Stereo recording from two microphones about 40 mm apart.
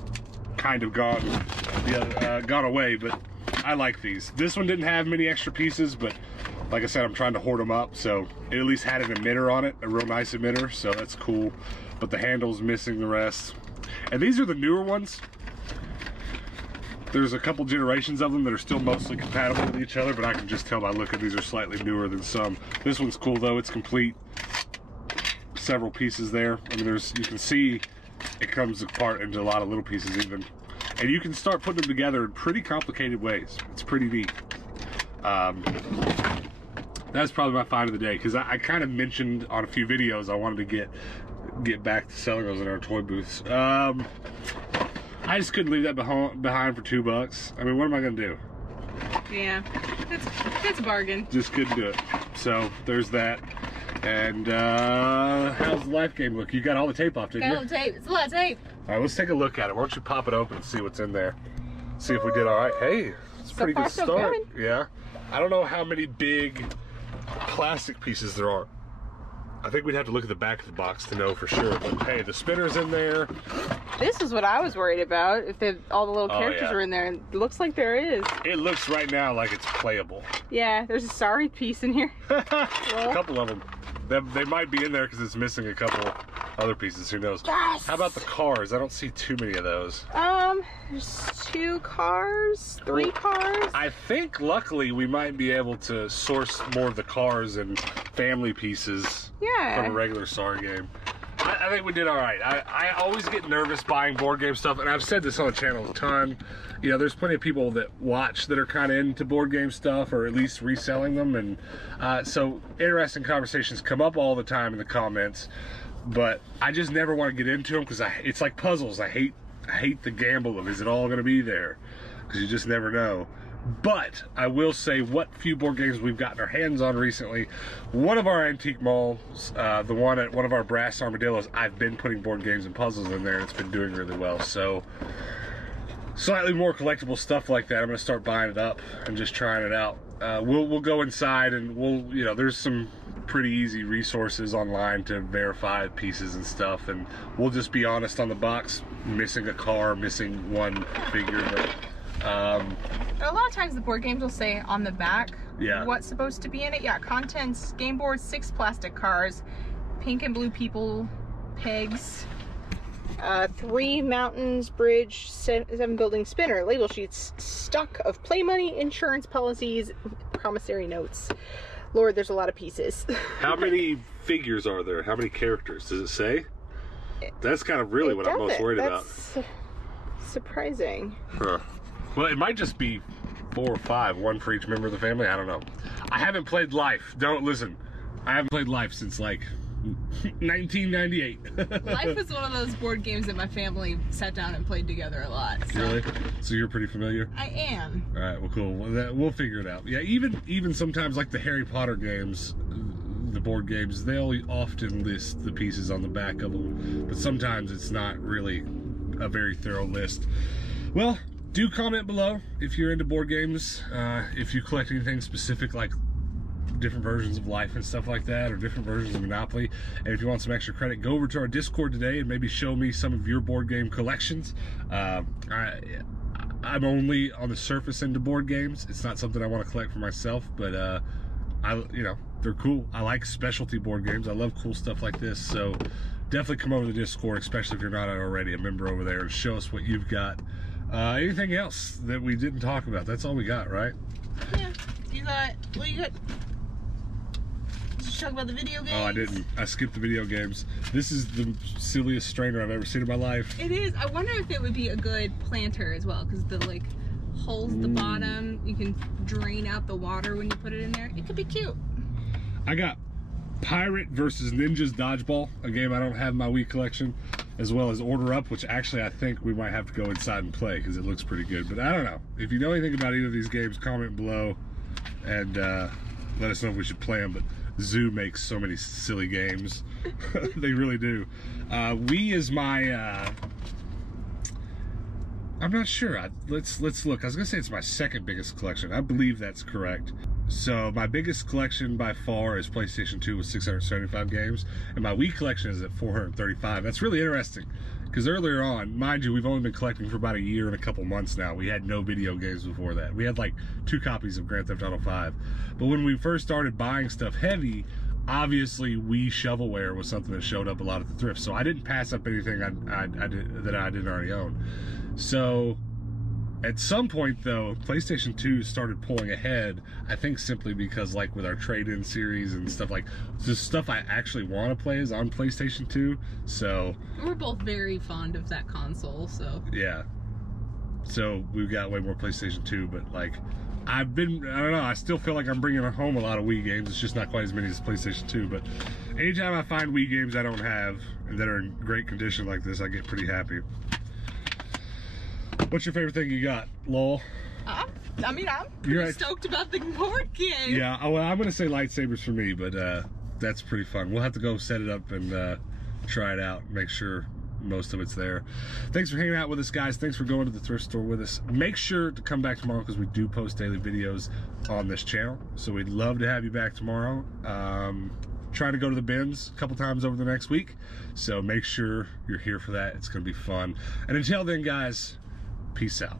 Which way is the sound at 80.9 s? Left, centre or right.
Left.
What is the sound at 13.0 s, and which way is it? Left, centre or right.
Speech, left.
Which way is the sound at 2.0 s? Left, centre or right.
Centre.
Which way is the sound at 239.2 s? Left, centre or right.
Centre.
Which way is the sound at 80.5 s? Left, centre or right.
Left.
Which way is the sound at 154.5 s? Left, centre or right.
Centre.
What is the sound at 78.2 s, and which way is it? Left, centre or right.
Speech, centre.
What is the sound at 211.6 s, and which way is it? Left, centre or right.
Speech, left.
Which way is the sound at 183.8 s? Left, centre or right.
Centre.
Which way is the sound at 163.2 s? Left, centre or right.
Centre.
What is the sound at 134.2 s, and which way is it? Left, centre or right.
Speech, left.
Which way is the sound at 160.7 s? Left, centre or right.
Centre.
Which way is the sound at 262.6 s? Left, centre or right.
Left.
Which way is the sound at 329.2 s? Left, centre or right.
Centre.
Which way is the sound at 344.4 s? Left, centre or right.
Left.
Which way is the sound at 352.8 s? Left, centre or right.
Centre.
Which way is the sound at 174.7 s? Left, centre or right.
Left.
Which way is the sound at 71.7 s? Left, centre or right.
Centre.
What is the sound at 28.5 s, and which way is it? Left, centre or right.
Speech, left.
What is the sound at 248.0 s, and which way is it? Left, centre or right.
Speech, centre.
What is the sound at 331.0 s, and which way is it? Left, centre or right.
Speech, left.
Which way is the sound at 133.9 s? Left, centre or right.
Centre.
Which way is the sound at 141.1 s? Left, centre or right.
Left.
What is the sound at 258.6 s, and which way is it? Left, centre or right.
Speech, centre.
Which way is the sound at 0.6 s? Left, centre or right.
Left.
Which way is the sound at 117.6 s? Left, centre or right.
Left.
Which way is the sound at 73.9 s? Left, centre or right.
Left.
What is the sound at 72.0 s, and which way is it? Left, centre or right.
Speech, left.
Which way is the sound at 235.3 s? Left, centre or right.
Centre.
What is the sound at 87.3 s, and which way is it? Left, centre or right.
Speech, left.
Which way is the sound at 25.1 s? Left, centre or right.
Left.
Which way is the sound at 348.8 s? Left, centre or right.
Centre.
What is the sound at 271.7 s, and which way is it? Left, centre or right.
Speech, left.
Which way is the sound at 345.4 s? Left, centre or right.
Left.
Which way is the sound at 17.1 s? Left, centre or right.
Left.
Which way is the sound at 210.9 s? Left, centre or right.
Left.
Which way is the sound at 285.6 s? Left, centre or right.
Left.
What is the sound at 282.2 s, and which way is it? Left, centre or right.
Speech, left.